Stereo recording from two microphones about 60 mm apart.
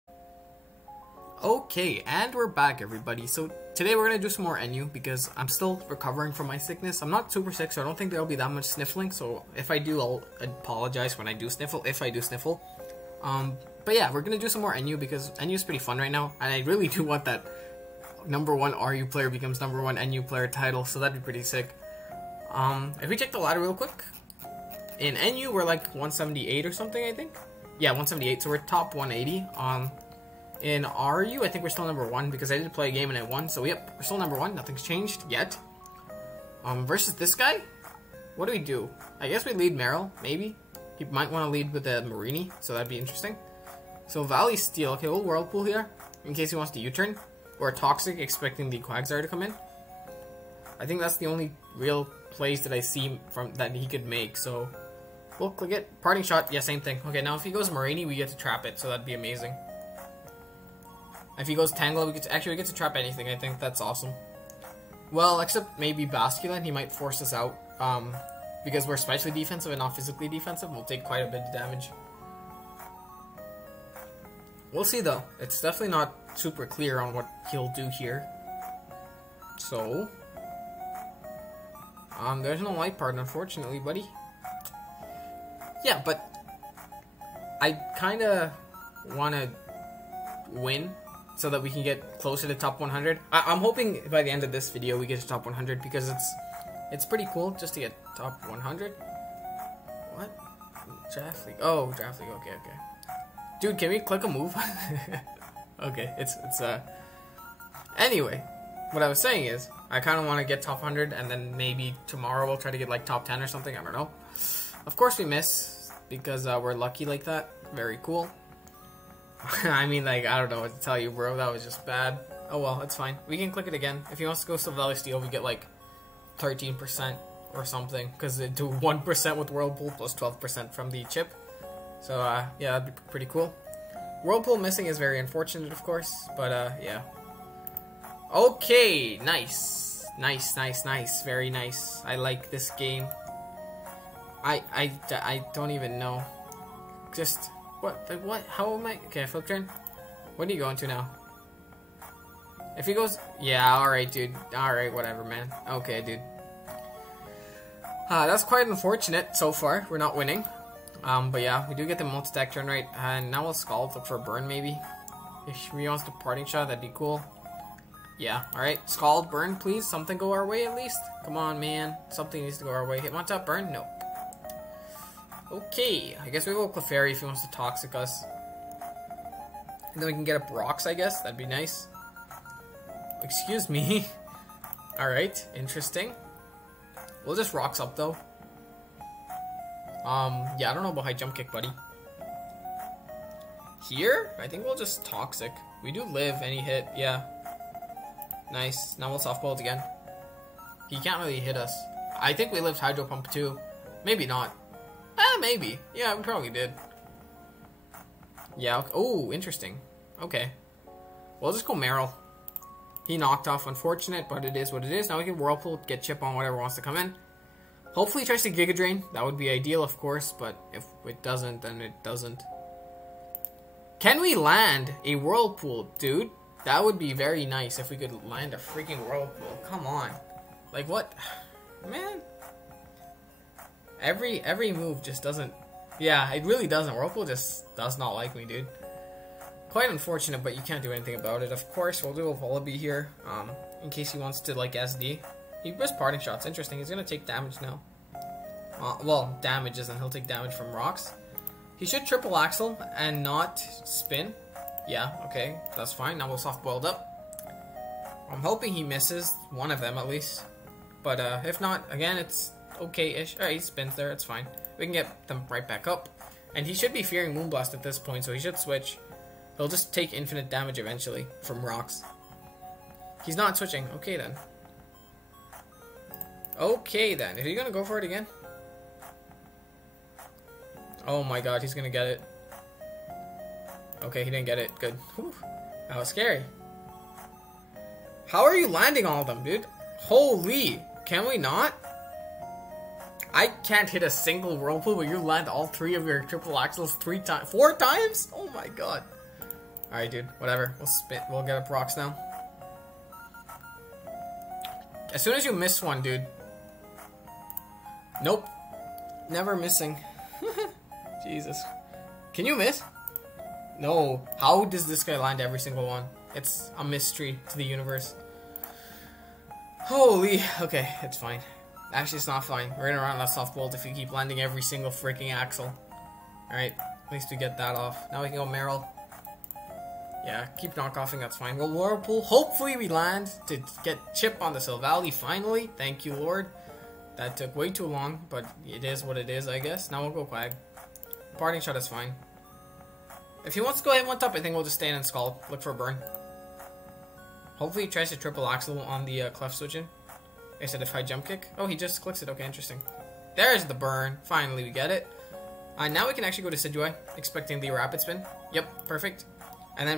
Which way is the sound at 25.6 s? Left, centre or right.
Centre.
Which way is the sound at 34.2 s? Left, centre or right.
Centre.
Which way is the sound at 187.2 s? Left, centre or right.
Centre.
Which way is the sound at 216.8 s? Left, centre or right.
Centre.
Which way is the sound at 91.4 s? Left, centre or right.
Centre.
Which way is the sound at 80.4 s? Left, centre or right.
Centre.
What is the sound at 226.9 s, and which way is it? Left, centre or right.
Speech, centre.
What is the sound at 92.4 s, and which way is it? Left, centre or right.
Speech, centre.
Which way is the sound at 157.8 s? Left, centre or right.
Centre.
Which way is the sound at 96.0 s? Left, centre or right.
Centre.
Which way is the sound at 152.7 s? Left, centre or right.
Centre.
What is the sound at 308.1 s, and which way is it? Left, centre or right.
Music, centre.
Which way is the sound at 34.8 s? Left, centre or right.
Centre.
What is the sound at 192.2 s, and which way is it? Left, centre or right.
Speech, centre.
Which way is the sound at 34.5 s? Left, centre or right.
Centre.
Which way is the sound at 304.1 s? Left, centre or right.
Centre.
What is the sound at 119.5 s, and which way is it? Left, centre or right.
Speech, centre.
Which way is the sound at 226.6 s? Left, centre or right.
Centre.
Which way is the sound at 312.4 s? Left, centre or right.
Centre.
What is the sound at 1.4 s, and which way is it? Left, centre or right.
Speech, centre.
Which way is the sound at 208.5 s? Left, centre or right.
Centre.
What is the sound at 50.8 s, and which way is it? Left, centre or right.
Speech, centre.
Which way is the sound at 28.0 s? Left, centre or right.
Centre.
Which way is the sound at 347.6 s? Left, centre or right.
Centre.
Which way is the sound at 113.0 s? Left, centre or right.
Centre.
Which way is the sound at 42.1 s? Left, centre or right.
Centre.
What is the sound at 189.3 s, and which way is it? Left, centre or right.
Speech, centre.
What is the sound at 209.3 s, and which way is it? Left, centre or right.
Speech, centre.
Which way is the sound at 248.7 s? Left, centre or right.
Centre.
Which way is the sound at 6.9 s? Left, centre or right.
Centre.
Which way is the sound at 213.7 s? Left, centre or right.
Left.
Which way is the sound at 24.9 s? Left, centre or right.
Centre.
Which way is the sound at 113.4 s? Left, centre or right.
Centre.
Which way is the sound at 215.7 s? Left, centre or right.
Left.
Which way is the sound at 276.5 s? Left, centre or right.
Centre.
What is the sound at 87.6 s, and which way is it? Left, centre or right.
Speech, centre.